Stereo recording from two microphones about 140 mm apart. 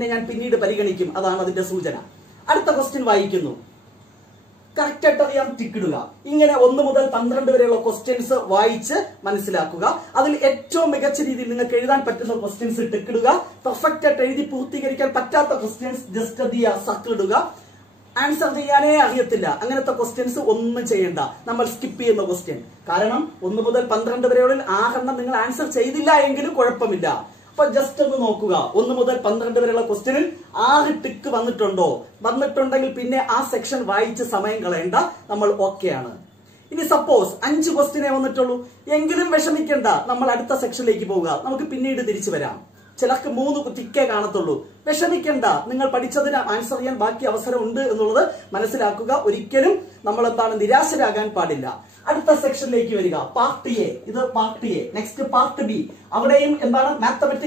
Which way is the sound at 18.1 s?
20° left (ahead or behind).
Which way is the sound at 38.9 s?
20° left (ahead or behind).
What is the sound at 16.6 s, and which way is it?
Speech, 30° left (ahead or behind).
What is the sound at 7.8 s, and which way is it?
Speech, 30° left (ahead or behind).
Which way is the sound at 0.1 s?
25° left (ahead or behind).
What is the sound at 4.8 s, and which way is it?
A woman's voice, 30° left (ahead or behind).